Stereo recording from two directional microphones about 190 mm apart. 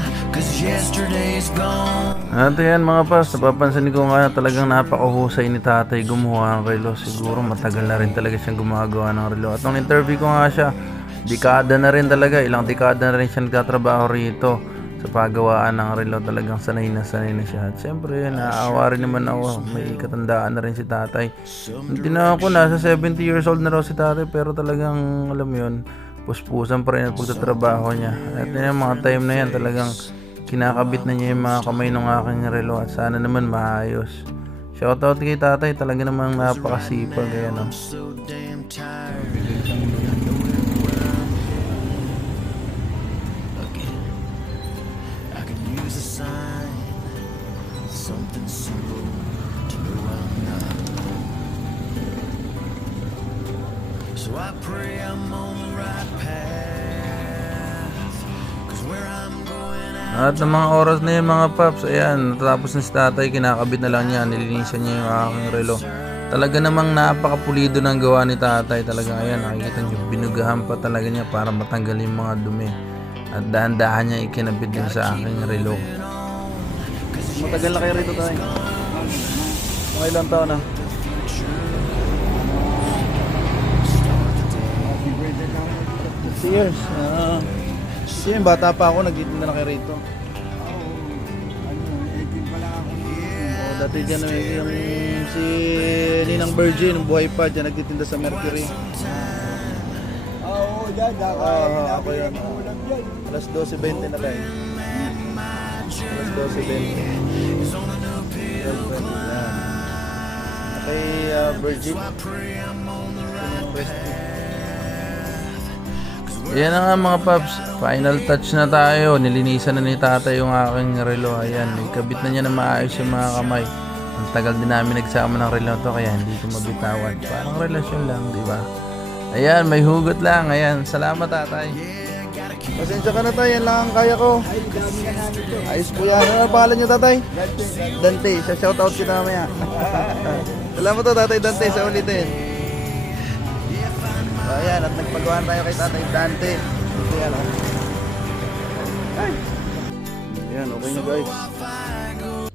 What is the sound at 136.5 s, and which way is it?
Music, 20° left (ahead or behind).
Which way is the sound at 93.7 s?
Centre (ahead or behind).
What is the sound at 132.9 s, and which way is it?
Speech, centre (ahead or behind).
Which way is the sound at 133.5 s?
25° left (ahead or behind).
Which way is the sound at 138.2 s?
5° left (ahead or behind).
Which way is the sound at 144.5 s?
Centre (ahead or behind).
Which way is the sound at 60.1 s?
Centre (ahead or behind).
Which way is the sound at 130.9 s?
Centre (ahead or behind).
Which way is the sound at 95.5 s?
20° left (ahead or behind).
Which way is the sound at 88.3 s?
20° left (ahead or behind).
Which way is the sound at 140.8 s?
Centre (ahead or behind).